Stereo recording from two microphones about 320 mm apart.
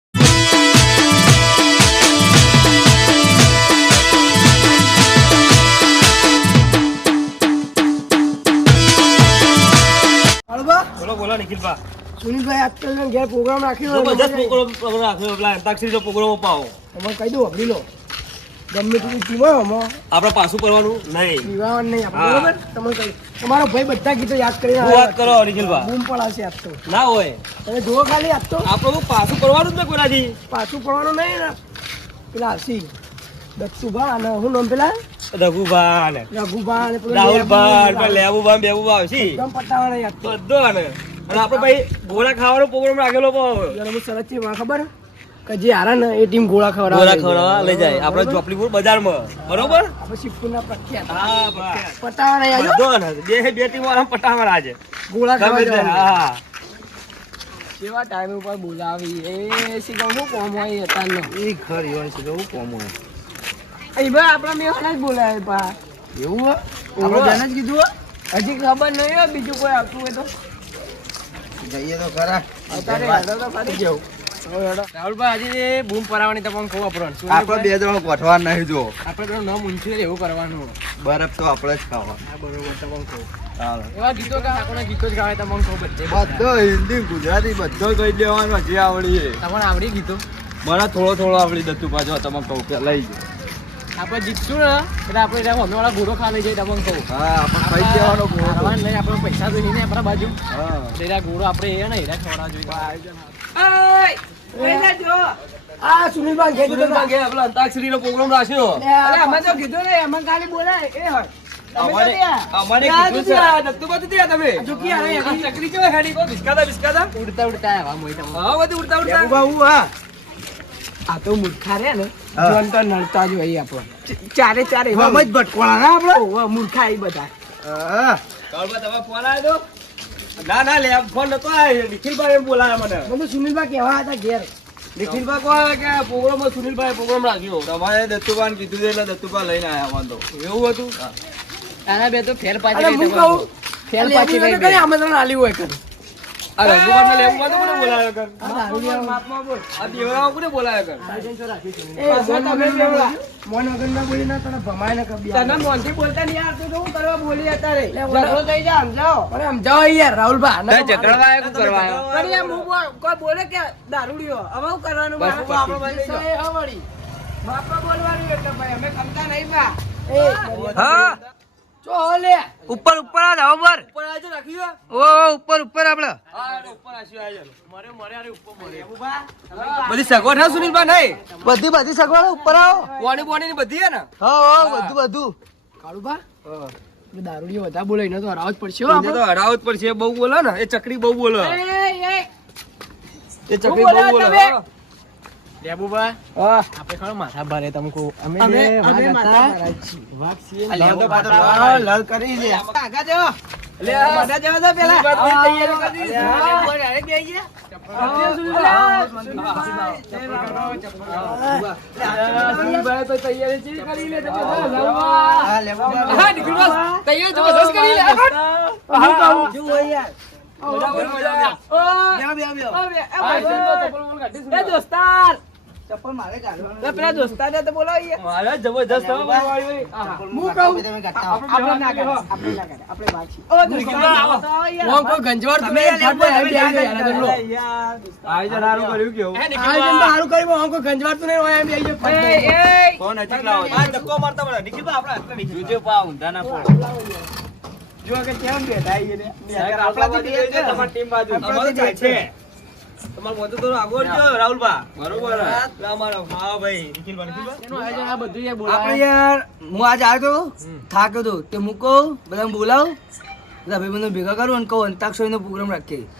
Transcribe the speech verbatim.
બોલો નિખિલભા સુનિલભાઈ આજકાલ ઘેર પ્રોગ્રામ રાખ્યો જબરદસ્ત પ્રોગ્રામ રાખ્યો પેલા અંતાક્ષરી નો પ્રોગ્રામ અપાવો તમે કહી દો અભરી લો ગમે તેટલી ટીમ હોય આમાં આપણે પાછું કરવાનું નહીં વિવાહ નહીં આપણે બરોબર તમે કહી તમારો ભાઈ બધા ગીતો યાદ કરીને વાત કરો નિખિલભા બૂમ પડાશે આપ તો ના હોય તમે જુઓ ખાલી આપ તો આપણે પાછું કરવાનું જ ને કોઈનાથી પાછું કરવાનું નહીં ને પેલા હસી દત્તુભા અને હું નામ પેલા રઘુભા ને રઘુભા ને રાહુલભા લેવુભા બેવુભા આવશે એકદમ પટાવાના યાદ બધો ને અને આપણે ભાઈ ગોળા ખાવાનો પ્રોગ્રામ રાખેલો પણ સરસ છે ખબર કે જે હારે ને એ ટીમ ગોળા ખવડાવે ગોળા ખવડાવવા લઈ જાય આપણે ચોપલીપુર બજારમાં બરોબર આપણે શિવપુરના પ્રખ્યાત હા પટાવાના યાદ બધો ને બે બે ટીમ વાળા પટાવાના આજે ગોળા ખાવા હા કેવા ટાઈમ ઉપર બોલાવી એ શીખવું શું કોમ હોય અત્યારનો એ ખરી હોય શીખવું કોમ હોય અહીં ભાઈ આપણા મેવાના જ બોલાવે પા એવું આપણે જાણે જ કીધું હજી ખબર નહીં હોય બીજું કોઈ આવતું હોય તો જઈએ તો ખરા અત્યારે હેડો તો ફરી જવું રાહુલભાઈ આજે બૂમ પરાવાની તમને કહું આપણને આપણે બે જણ ગોઠવા નહીં જો આપણે પેલું નામ ઊંચી એવું કરવાનું બરફ તો આપણે જ ખાવાનું હા બરોબર તમને કહું એવા ગીતો આપણે ગીતો જ ગાવે તમને કહું બધે બધો હિન્દી ગુજરાતી બધો કહી દેવાનું હજી આવડી તમને આવડી ગીતો મને થોડો થોડો આવડી દતું પાછો તમે કહું કે લઈ જાય આપણે જીતશું ને એટલે આપણે અમે વાળા ઘોડો ખા લઈ જાય તમને કહું હા આપણે ખાઈ જવાનો ઘોડો નહીં આપણે પૈસા તો નહીં આપણા બાજુ હા તેરા ઘોડો આપણે એ ને હીરા ખવડા જોઈએ આ સુનિલભાઈ કે તો કે આપણા અંતાક્ષરી નો પ્રોગ્રામ રાખ્યો અરે અમે તો કીધું ને અમે ખાલી બોલાય એ હોય અમારે અમારે કીધું છે દત્તુ બત દે તમે જો કે અરે ચકરી જો હેડી કો બિસ્કાદા બિસ્કાદા ઉડતા ઉડતા આવા મોઈતા હા બધું ઉડતા ઉડતા બાબુ હા આ તો મૂર્ખા રે ને જીવન તો નડતા જ હોય આપણો ચારે ચારે એવા જ ભટકોળા ના આપણો ઓ મૂર્ખા એ બધા હા કાળબા તમે ફોન આવ્યો ના ના લે ફોન નતો આવ્યો નિખિલભાઈ એમ બોલાયા મને મને સુનિલભાઈ કેવા હતા ઘેર નિખિલભાઈ કહો કે પ્રોગ્રામમાં સુનિલભાઈ પ્રોગ્રામ રાખ્યો તમારે દત્તુભાઈ કીધું એટલે દત્તુભાઈ લઈને આવ્યા વાંધો એવું હતું આના બે તો ફેર પાછી હું કહું ફેર પાછી લઈને આમંત્રણ આલ્યું હોય કર અરે ભગવાનને લેવું માં તો કોને બોલાયો કર આ મહાત્મા બોલ આ દેવરાવ કોને બોલાયો કર સાજન છો રાખી છે એ તમે દેવરા મોન વગરના બોલી ના તને ભમાય ને કબી તને મોનથી બોલતા નહીં યાર તું તો હું કરવા બોલી અત્યારે ઝઘડો થઈ જા સમજાવો અરે સમજાવો યાર રાહુલભા ના ઝઘડવાય કો કરવાયો પણ યાર હું કોઈ બોલે કે દારૂડિયો હવે હું કરવાનું મારે આપણો ભાઈ છે હવડી બાપા બોલવાનું એટલે ભાઈ અમે કમતા નહીં બા એ હા ચો લે ઉપર ઉપર આ જાવ ઉપર ઉપર આજો રાખીયો ઓ ઉપર ઉપર આપણે હા ઉપર આશી આજો મરે મરે અરે ઉપર મરે બુબા બધી સગવડ હા સુનિલબા નહીં બધી બધી સગવડ ઉપર આવો પાણી પાણી ની બધી હે ને હા હા બધું બધું કાળુબા હા એ દારૂડિયો વધા બોલે ને તો હરાવ જ પડશે હો આપણે તો હરાવ જ પડશે બહુ બોલે ને એ ચકડી બહુ બોલે એ એ એ ચકડી બહુ બોલે લેબુબા હા આપણે ખાલો માથા ભારે તમકો અમે અમે માથા ભરાઈ છી વાક છીએ લેબો પાટો લલ કરી લે આગા જો લે માથા જવા દે પેલા તૈયારી કરી દે બોલ અરે બે ગયા સુનિલભાઈ તો તૈયારી ચી કરી લે તમે હા લેબુબા હા નીકળવા તૈયાર જો બસ કરી લે હા જો યાર દોસ્તાર ચપ્પલ મારે કાઢવાનું પેલા દોસ્તાર ને તો બોલાવીએ મારે જબરદસ્ત બોલાવી હું કહું તમે કાઢતા આપણે ના કાઢ આપણે ના કાઢ આપણે બાકી ઓ દોસ્તાર હું કોઈ ગંજવાડ તમે યાર આયોજન હારું કર્યું કેવું આયોજન તો હારું કર્યું હું કોઈ ગંજવાડ તો નહીં હોય એમ બેહી ગયો એ એ ફોન નજીક લાવો આ ધક્કો મારતા બડા નિખિલ બા આપણે હાથ નીકળી જો પા ઊંધા ના પડો જો કે કેમ બેઠા આઈએ ને આપણા તો તમારી ટીમ બાજુ અમારું ચાલ છે તમાર મોટો તો આગળ જો રાહુલબા બરોબર અમારો હા ભાઈ નિખિલબા નિખિલબા એનો આયોજન આ બધું યાર બોલાવ આપણે યાર હું આજ આવ્યો તો થાક્યો તો તે મૂકો બધા બોલાવ બધા ભાઈબંધો ભેગા કરું અને કહું અંતાક્ષરીનો પ્રોગ્રામ રાખીએ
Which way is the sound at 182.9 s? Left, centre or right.
Centre.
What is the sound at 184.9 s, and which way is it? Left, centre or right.
Speech, left.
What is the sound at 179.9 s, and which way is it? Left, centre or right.
Speech, centre.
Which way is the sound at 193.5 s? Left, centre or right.
Right.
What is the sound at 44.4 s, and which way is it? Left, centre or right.
Speech, centre.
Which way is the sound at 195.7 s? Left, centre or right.
Centre.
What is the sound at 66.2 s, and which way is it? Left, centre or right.
A man's voice, centre.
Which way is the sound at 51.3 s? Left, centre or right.
Centre.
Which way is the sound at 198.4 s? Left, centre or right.
Right.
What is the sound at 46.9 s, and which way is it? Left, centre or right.
A man's voice, centre.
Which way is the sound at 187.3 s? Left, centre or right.
Centre.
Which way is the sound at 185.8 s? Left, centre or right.
Centre.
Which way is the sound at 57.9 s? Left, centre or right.
Centre.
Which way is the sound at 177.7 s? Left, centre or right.
Centre.